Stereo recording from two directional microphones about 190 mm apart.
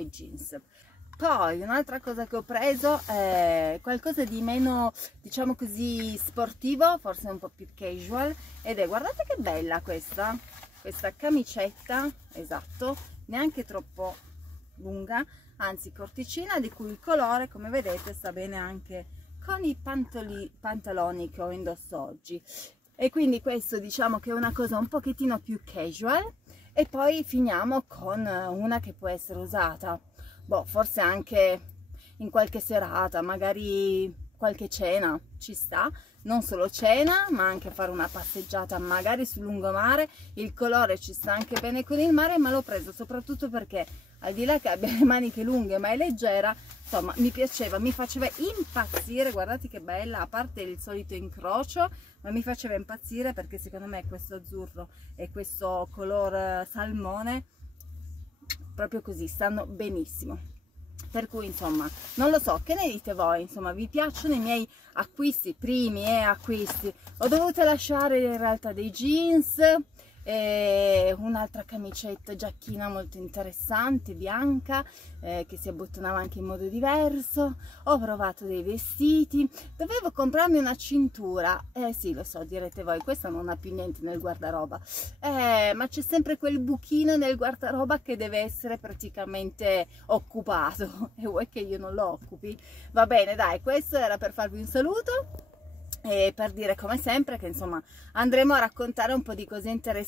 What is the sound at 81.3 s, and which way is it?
Speech, 20° right (ahead or behind).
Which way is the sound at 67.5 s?
25° right (ahead or behind).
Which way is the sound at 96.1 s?
5° right (ahead or behind).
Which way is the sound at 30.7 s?
25° right (ahead or behind).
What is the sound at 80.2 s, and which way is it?
Speech, 15° right (ahead or behind).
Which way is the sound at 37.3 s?
10° right (ahead or behind).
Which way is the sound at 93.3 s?
10° right (ahead or behind).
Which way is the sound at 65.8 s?
15° right (ahead or behind).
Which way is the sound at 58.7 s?
15° right (ahead or behind).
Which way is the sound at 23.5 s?
20° right (ahead or behind).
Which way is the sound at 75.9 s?
15° right (ahead or behind).